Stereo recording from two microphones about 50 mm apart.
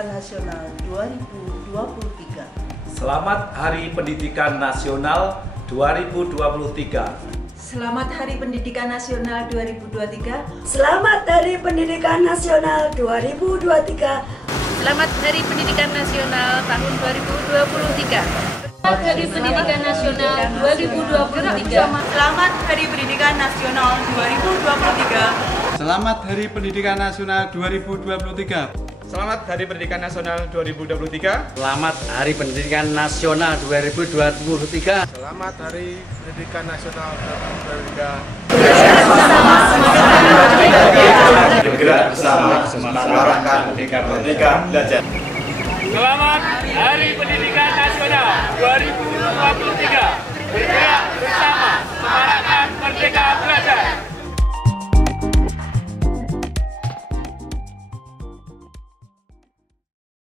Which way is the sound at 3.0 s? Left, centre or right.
Centre.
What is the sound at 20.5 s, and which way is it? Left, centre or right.
A woman's voice, centre.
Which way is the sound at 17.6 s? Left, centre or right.
Centre.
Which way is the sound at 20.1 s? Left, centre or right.
Centre.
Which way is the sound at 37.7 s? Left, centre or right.
Centre.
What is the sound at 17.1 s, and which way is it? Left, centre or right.
Vehicle, centre.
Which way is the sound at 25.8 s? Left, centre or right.
Centre.